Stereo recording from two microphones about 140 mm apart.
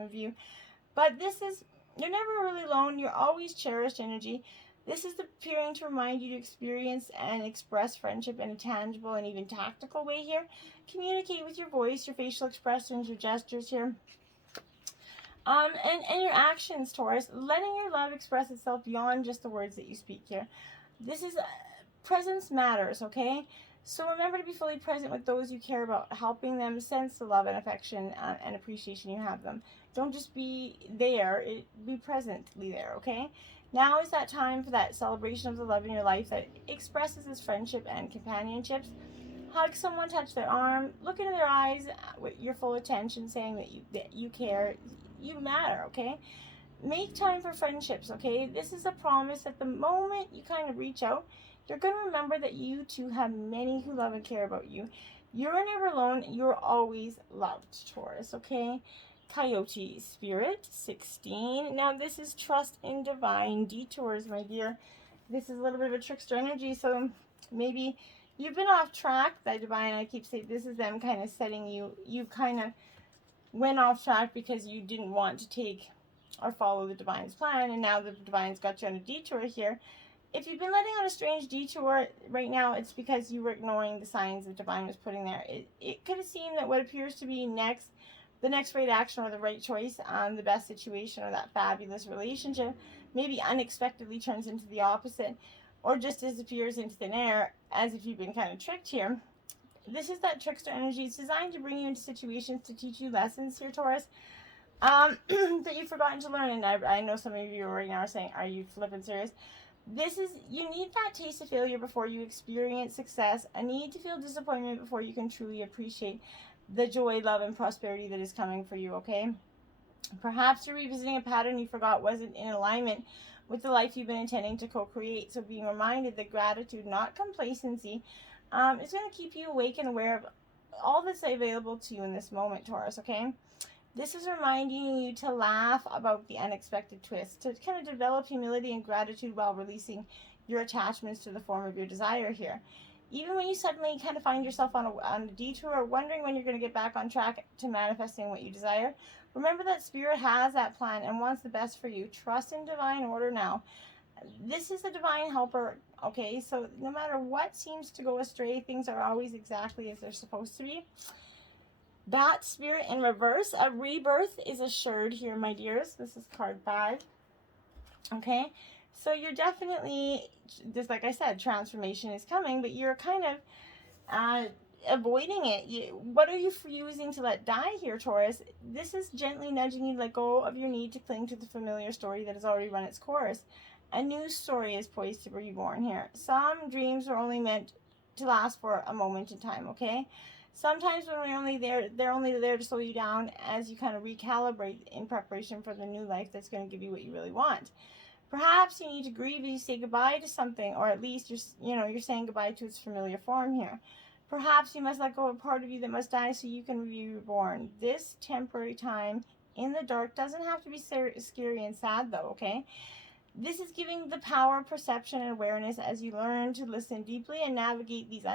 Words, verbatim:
of you. But this is, you're never really alone. You're always cherished energy. This is appearing to remind you to experience and express friendship in a tangible and even tactical way here. Communicate with your voice, your facial expressions, your gestures here. Um, and, and your actions, Taurus. Letting your love express itself beyond just the words that you speak here. This is, uh, presence matters, okay? So remember to be fully present with those you care about, helping them sense the love and affection uh, and appreciation you have them. Don't just be there, it, be presently there, okay? Now is that time for that celebration of the love in your life that expresses as friendship and companionships. Hug someone, touch their arm, look into their eyes with your full attention, saying that you that you care, you matter, okay? Make time for friendships, okay? This is a promise that the moment you kind of reach out, you're going to remember that you too have many who love and care about you. You're never alone. You're always loved, Taurus, okay? Coyote Spirit, sixteen. Now, this is trust in divine detours, my dear. This is a little bit of a trickster energy, so maybe you've been off track. That divine, I keep saying, this is them kind of setting you. You kind of went off track because you didn't want to take or follow the divine's plan, and now the divine's got you on a detour here. If you've been letting on a strange detour right now, it's because you were ignoring the signs the divine was putting there. It, it could have seemed that what appears to be next, the next right action or the right choice, um, the best situation or that fabulous relationship, maybe unexpectedly turns into the opposite or just disappears into thin air as if you've been kind of tricked here. This is that trickster energy. It's designed to bring you into situations to teach you lessons here, Taurus, um, that you've forgotten to learn. And I, I know some of you right now are saying, are you flipping serious? This is, you need that taste of failure before you experience success. A need to feel disappointment before you can truly appreciate the joy, love, and prosperity that is coming for you, okay? Perhaps you're revisiting a pattern you forgot wasn't in alignment with the life you've been intending to co-create. So being reminded that gratitude, not complacency, um, is going to keep you awake and aware of all that's available to you in this moment, Taurus, okay? This is reminding you to laugh about the unexpected twist, to kind of develop humility and gratitude while releasing your attachments to the form of your desire here. Even when you suddenly kind of find yourself on a, on a detour or wondering when you're going to get back on track to manifesting what you desire, remember that Spirit has that plan and wants the best for you. Trust in divine order now. This is a divine helper, okay? So no matter what seems to go astray, things are always exactly as they're supposed to be. Bat Spirit in reverse. A rebirth is assured here, my dears. This is card five. Okay, so you're definitely, just like I said, transformation is coming, but you're kind of uh, avoiding it. You, what are you refusing to let die here, Taurus? This is gently nudging you to let go of your need to cling to the familiar story that has already run its course. A new story is poised to be reborn here. Some dreams were only meant to last for a moment in time, okay? Sometimes when we're only there, they're only there to slow you down as you kind of recalibrate in preparation for the new life that's going to give you what you really want. Perhaps you need to grieve as you say goodbye to something, or at least you're, you know, you're saying goodbye to its familiar form here. Perhaps you must let go of a part of you that must die so you can be reborn. This temporary time in the dark doesn't have to be scary and sad, though, okay? This is giving the power of perception and awareness as you learn to listen deeply and navigate these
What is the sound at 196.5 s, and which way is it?
A woman's voice, 30° right (ahead or behind).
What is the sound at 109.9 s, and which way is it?
A woman's voice, 30° right (ahead or behind).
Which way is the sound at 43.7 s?
30° right (ahead or behind).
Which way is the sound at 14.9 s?
30° right (ahead or behind).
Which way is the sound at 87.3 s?
30° right (ahead or behind).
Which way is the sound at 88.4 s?
30° right (ahead or behind).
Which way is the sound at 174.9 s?
30° right (ahead or behind).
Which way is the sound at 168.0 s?
30° right (ahead or behind).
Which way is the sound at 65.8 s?
30° right (ahead or behind).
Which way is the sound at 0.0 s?
30° right (ahead or behind).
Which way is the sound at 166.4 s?
25° right (ahead or behind).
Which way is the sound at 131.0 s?
30° right (ahead or behind).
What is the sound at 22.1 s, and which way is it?
A woman's voice, 30° right (ahead or behind).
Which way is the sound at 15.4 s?
35° right (ahead or behind).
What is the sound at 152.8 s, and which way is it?
Speech, 30° right (ahead or behind).